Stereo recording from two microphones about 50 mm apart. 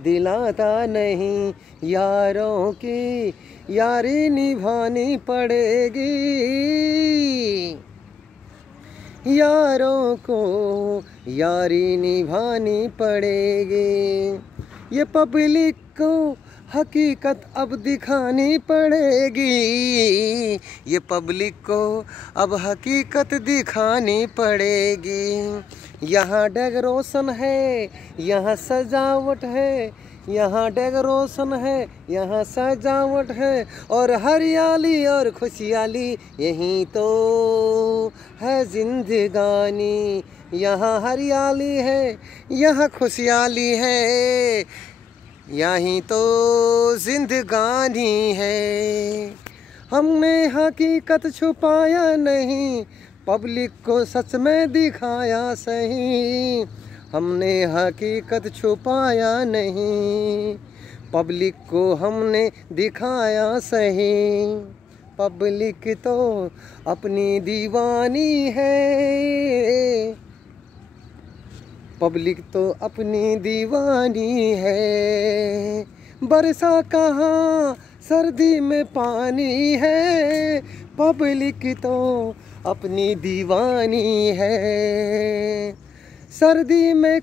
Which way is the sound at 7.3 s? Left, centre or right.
Right.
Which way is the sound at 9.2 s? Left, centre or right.
Right.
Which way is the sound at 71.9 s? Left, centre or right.
Centre.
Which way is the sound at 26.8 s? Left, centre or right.
Centre.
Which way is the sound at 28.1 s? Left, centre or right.
Centre.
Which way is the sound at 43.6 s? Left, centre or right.
Centre.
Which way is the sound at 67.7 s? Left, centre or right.
Right.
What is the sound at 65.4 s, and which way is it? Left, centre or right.
Music, centre.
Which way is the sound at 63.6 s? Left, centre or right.
Centre.